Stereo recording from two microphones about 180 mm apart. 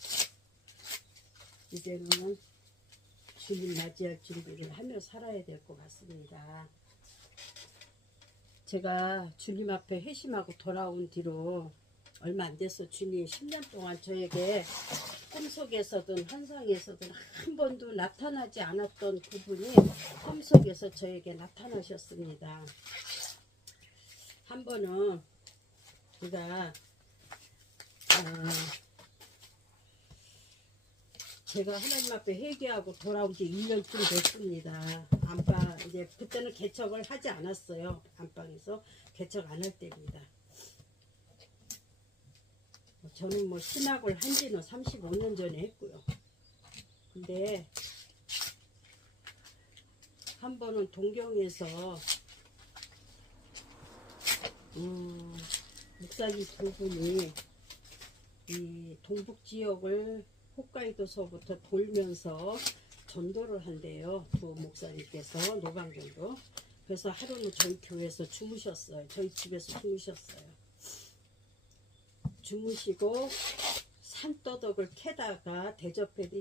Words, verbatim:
이대로는 주님 맞이할 준비를 하며 살아야 될 것 같습니다. 제가 주님 앞에 회심하고 돌아온 뒤로 얼마 안 돼서 주님 십 년 동안 저에게 꿈속에서든 환상에서든 한 번도 나타나지 않았던 그분이 꿈속에서 저에게 나타나셨습니다. 한 번은 제가 어, 제가 하나님 앞에 회개하고 돌아온 지 일 년쯤 됐습니다. 안방 이제 그때는 개척을 하지 않았어요. 안방에서 개척 안 할 때입니다. 저는 뭐 신학을 한 지는 삼십오 년 전에 했고요. 근데 한 번은 동경에서 음, 목사님 두 분이 이 동북 지역을 홋카이도서부터 돌면서 전도를 한대요. 두 목사님께서 노방전도. 그래서 하루는 저희 교회에서 주무셨어요. 저희 집에서 주무셨어요. 주무시고 산더덕을 캐다가 대접해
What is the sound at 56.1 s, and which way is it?
Speech, 25° left (ahead or behind).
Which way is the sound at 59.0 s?
30° left (ahead or behind).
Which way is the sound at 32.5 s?
25° left (ahead or behind).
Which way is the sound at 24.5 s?
25° left (ahead or behind).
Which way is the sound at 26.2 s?
30° left (ahead or behind).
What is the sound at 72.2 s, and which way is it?
Speech, 25° left (ahead or behind).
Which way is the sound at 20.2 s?
25° left (ahead or behind).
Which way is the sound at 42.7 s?
20° left (ahead or behind).